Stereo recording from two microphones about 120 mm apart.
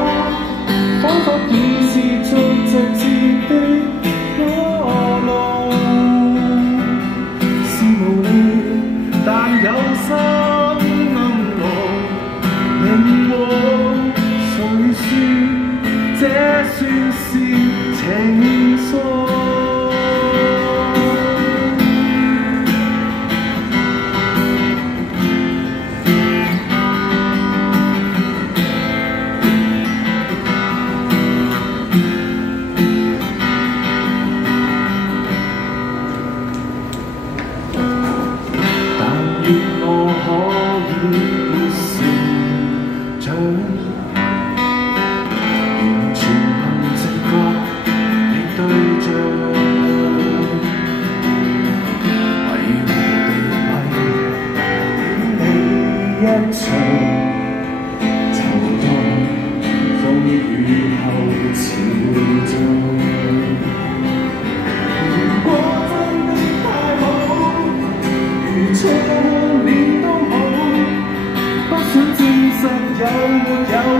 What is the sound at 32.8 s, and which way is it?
Music, 45° right (ahead or behind).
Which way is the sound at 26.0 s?
45° right (ahead or behind).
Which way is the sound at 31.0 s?
45° right (ahead or behind).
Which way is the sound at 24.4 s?
45° right (ahead or behind).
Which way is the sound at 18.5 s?
40° right (ahead or behind).